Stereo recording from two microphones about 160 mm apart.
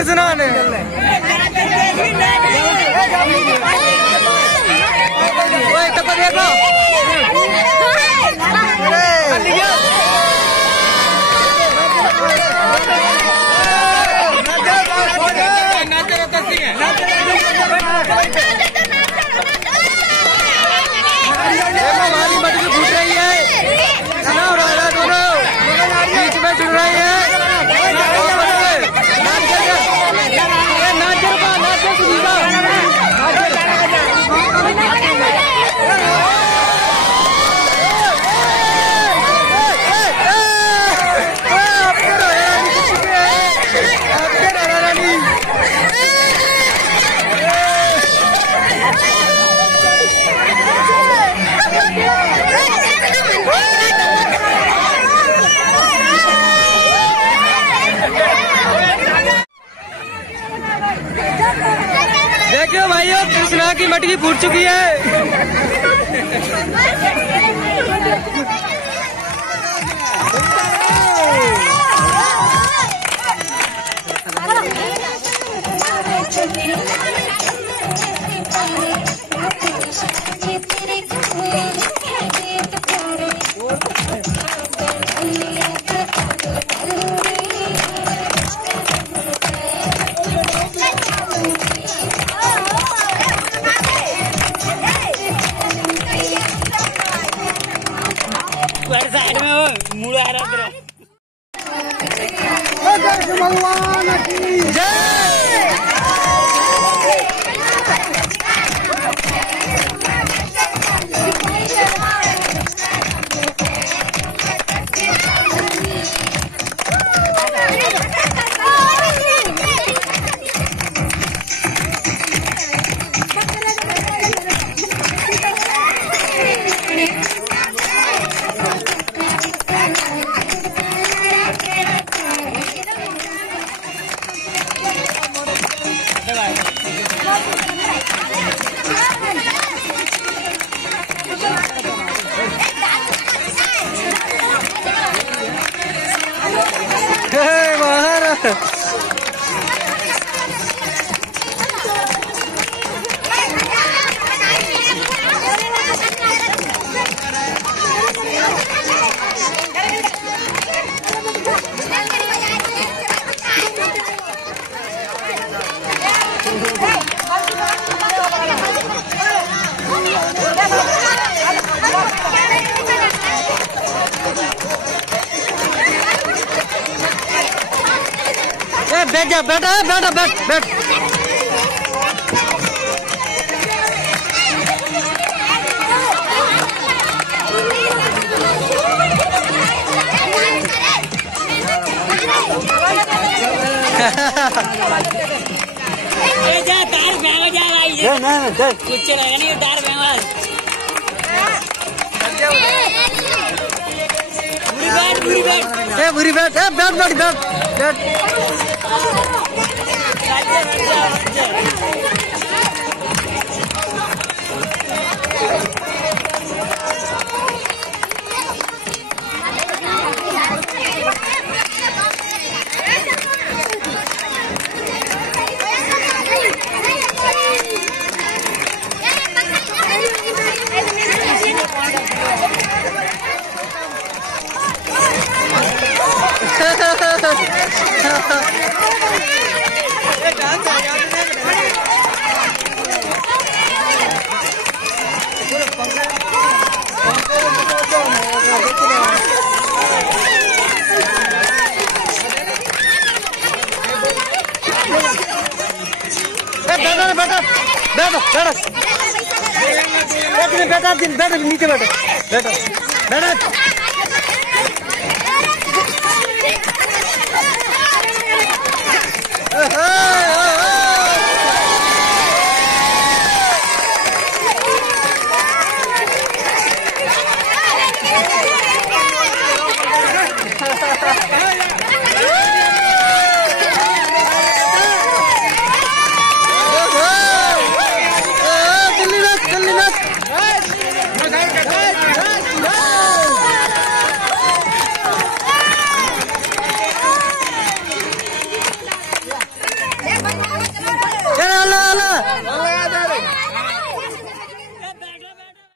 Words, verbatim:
सुनाने ओए तब देखो हमारी मटकी फूट रही है सुनाओ राजा दोनों बीच में जुड़ रही है देखियो भाइयों कृष्णा की मटकी फूट चुकी है। साइड में वो मुड़ा रहा भगवान की जय। बैठ जा बेटा बेटा बैठ बैठ जा तार भाग जा भाई जा ना जा कुछ रहेगा नहीं तार भाग बुरी बैठ बुरी बैठ ए बुरी बैठ ए बैठ बैठ बैठ बैठ बैठो बैठो बैठो दिन बैठो नीचे बैठो बैठो बैठो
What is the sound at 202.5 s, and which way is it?
Run, 75° right (ahead or behind).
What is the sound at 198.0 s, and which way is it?
Speech, 15° right (ahead or behind).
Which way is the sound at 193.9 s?
Centre (ahead or behind).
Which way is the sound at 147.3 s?
10° left (ahead or behind).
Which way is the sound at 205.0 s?
35° right (ahead or behind).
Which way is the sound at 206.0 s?
5° right (ahead or behind).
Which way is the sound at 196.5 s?
40° right (ahead or behind).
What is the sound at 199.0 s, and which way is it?
Speech, 40° right (ahead or behind).